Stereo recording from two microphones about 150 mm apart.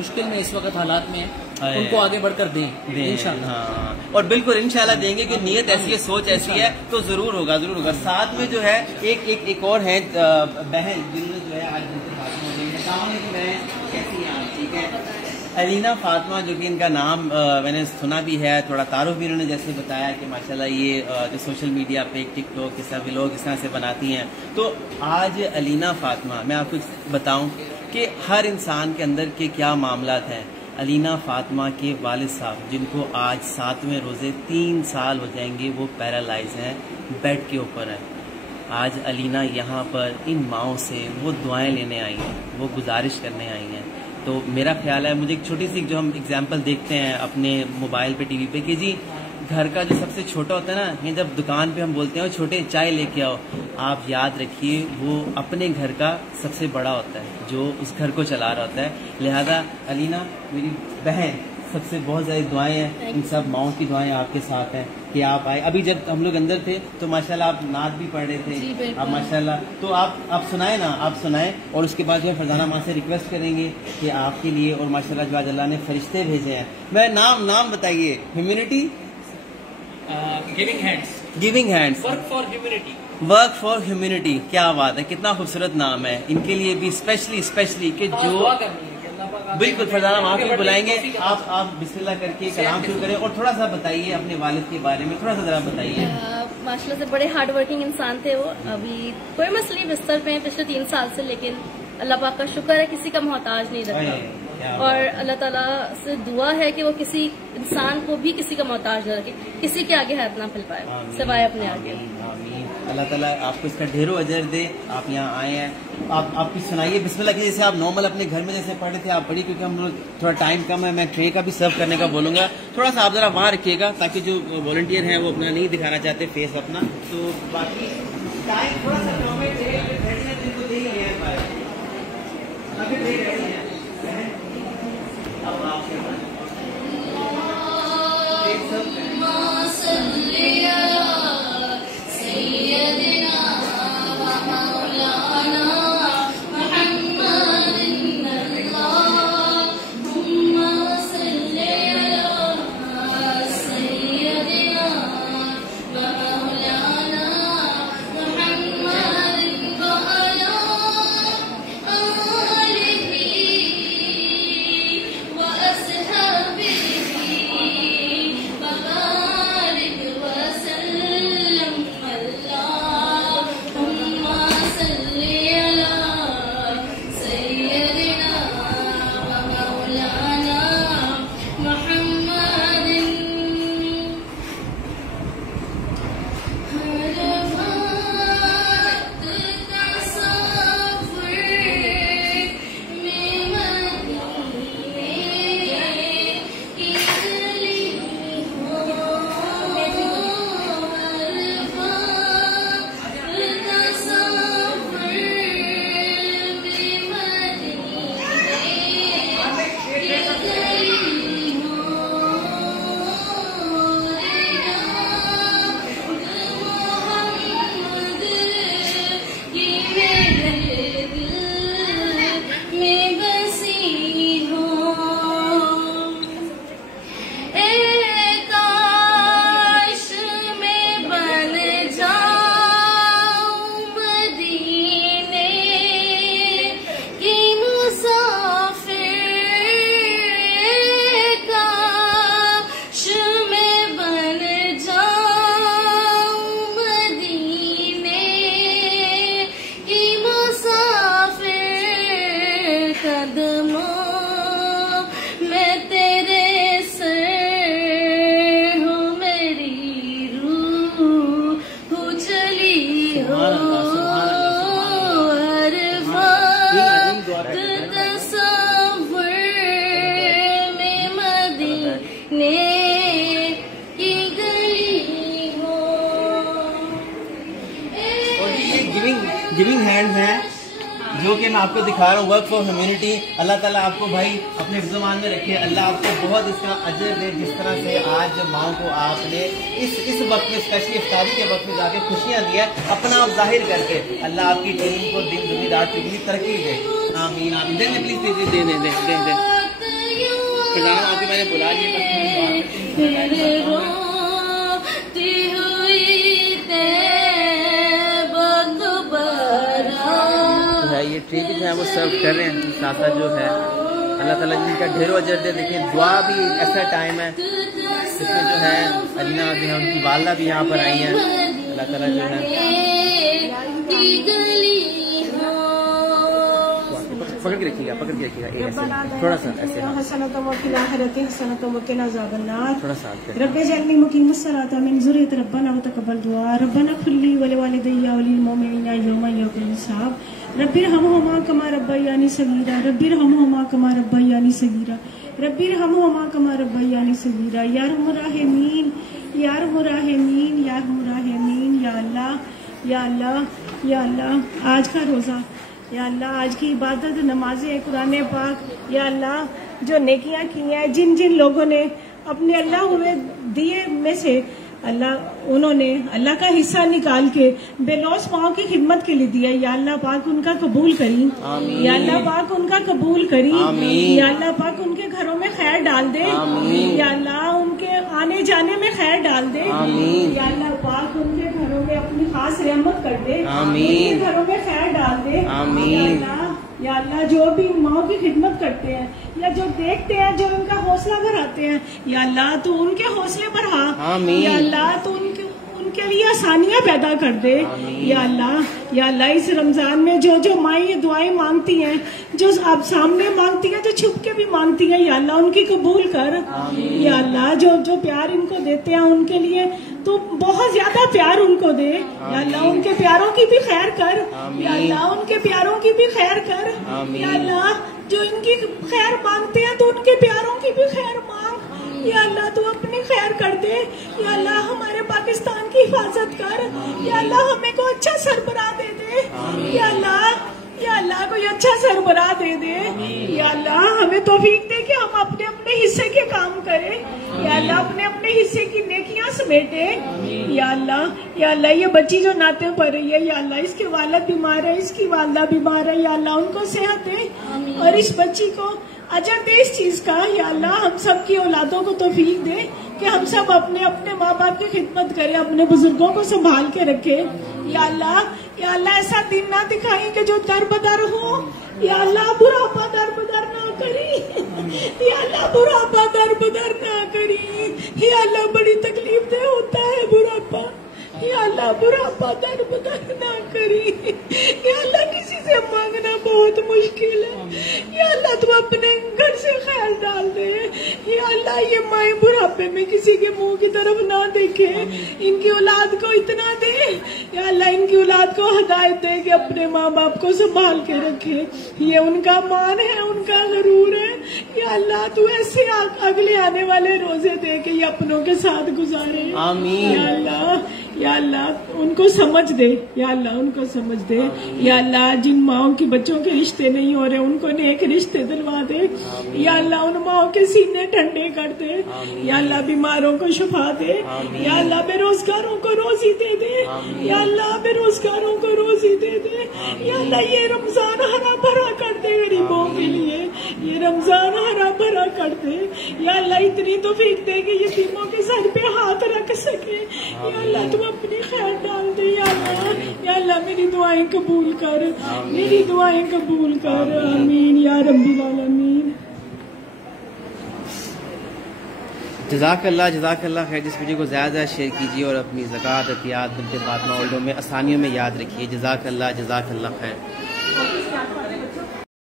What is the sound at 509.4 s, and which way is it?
Speech, 35° left (ahead or behind).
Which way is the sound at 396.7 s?
Centre (ahead or behind).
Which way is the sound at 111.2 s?
15° right (ahead or behind).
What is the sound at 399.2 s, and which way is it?
Speech, centre (ahead or behind).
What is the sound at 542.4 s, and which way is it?
A man's voice, centre (ahead or behind).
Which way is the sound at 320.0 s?
Centre (ahead or behind).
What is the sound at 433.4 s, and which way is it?
A woman's voice, 20° left (ahead or behind).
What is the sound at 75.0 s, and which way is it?
A man's voice, 50° left (ahead or behind).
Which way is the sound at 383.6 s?
Centre (ahead or behind).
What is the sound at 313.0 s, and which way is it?
Music, 10° left (ahead or behind).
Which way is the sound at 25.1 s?
Centre (ahead or behind).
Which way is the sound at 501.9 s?
35° left (ahead or behind).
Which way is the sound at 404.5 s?
50° left (ahead or behind).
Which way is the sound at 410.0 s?
45° left (ahead or behind).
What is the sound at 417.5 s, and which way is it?
A woman's voice, 50° left (ahead or behind).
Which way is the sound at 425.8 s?
50° left (ahead or behind).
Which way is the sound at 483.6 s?
30° left (ahead or behind).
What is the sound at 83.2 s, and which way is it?
A man's voice, centre (ahead or behind).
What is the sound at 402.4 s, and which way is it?
Speech, centre (ahead or behind).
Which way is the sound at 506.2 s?
35° left (ahead or behind).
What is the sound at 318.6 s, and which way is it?
Speech, centre (ahead or behind).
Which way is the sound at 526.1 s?
45° left (ahead or behind).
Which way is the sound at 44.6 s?
10° left (ahead or behind).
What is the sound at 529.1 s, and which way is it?
A woman's voice, 45° left (ahead or behind).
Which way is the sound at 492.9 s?
30° left (ahead or behind).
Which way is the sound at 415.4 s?
50° left (ahead or behind).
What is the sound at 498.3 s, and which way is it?
Speech, 35° left (ahead or behind).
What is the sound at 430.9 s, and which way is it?
A woman's voice, centre (ahead or behind).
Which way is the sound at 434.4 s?
Centre (ahead or behind).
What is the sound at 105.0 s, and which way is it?
A woman's voice, 15° right (ahead or behind).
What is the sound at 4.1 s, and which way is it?
A man's voice, 20° right (ahead or behind).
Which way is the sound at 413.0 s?
50° left (ahead or behind).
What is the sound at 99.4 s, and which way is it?
A woman's voice, 15° right (ahead or behind).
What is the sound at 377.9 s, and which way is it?
A woman's voice, 45° left (ahead or behind).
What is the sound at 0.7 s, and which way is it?
A man's voice, 30° left (ahead or behind).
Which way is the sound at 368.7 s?
45° left (ahead or behind).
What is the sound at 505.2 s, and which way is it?
Speech, 35° left (ahead or behind).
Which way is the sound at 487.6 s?
30° left (ahead or behind).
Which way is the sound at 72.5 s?
60° left (ahead or behind).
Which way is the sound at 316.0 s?
10° left (ahead or behind).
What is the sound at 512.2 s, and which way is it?
Speech, 40° left (ahead or behind).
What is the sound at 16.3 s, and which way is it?
A man's voice, 15° left (ahead or behind).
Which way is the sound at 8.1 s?
15° right (ahead or behind).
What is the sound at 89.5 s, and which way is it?
A man's voice, centre (ahead or behind).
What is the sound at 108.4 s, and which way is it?
A woman's voice, 15° right (ahead or behind).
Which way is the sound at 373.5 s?
Centre (ahead or behind).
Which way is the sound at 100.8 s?
10° right (ahead or behind).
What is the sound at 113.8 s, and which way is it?
Speech, 10° left (ahead or behind).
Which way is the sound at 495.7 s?
30° left (ahead or behind).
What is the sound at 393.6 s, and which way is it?
Speech, centre (ahead or behind).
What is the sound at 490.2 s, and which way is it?
Speech, 30° left (ahead or behind).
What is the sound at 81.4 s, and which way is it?
Speech, 20° left (ahead or behind).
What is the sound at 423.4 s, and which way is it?
A woman's voice, 45° left (ahead or behind).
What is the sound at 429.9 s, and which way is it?
A woman's voice, 50° left (ahead or behind).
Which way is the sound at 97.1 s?
15° right (ahead or behind).